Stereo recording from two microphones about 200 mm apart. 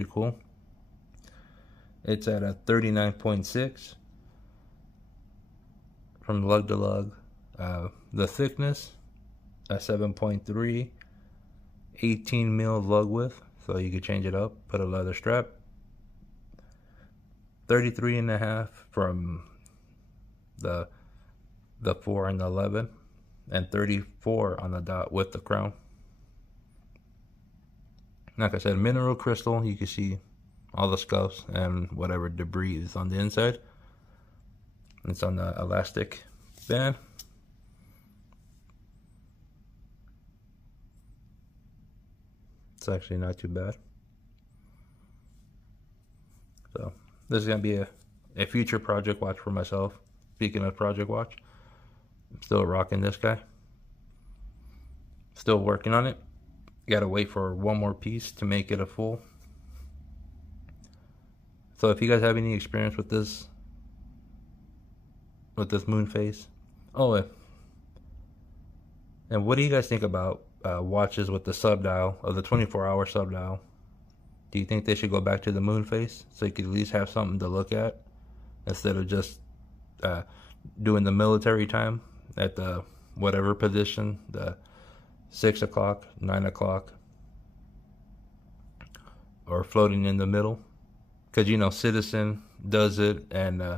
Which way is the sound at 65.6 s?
10° left (ahead or behind).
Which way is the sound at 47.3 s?
15° left (ahead or behind).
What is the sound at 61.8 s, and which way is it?
Speech, 10° left (ahead or behind).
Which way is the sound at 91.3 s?
5° left (ahead or behind).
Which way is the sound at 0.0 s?
10° left (ahead or behind).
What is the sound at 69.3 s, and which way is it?
Speech, 15° left (ahead or behind).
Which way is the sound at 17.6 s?
15° left (ahead or behind).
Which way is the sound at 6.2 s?
10° left (ahead or behind).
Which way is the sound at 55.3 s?
5° left (ahead or behind).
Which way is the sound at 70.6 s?
10° left (ahead or behind).